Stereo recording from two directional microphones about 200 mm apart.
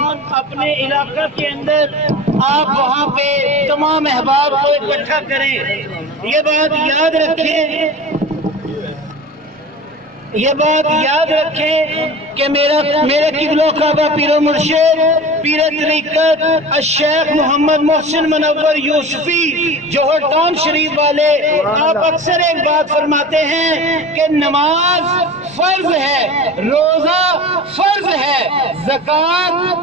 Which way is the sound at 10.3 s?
35° right (ahead or behind).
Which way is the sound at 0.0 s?
35° right (ahead or behind).